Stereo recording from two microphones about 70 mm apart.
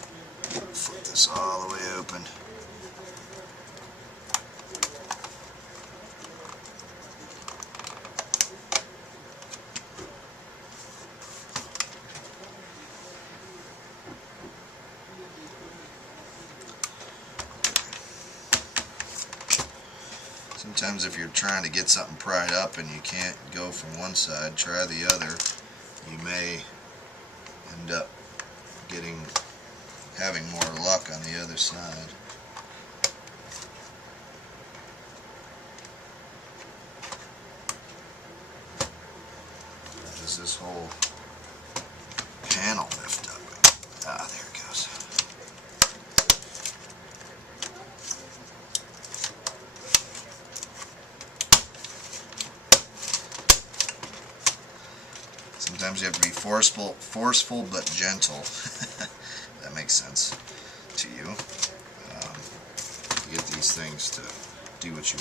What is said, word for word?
Flip this all the way open. Sometimes if you're trying to get something pried up and you can't go from one side, try the other. You may end up getting having more luck on the other side. How does this whole panel lift up? Ah, there it goes. Sometimes you have to be forceful, forceful but gentle. That makes sense to you. Um, to get these things to do what you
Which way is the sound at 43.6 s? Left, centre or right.
Centre.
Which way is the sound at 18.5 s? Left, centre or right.
Centre.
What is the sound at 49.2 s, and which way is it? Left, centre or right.
Shuffling cards, centre.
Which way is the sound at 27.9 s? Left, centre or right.
Centre.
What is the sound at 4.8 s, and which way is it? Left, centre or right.
Bird, centre.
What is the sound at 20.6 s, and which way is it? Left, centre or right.
Speech, centre.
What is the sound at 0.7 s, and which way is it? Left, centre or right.
Speech, centre.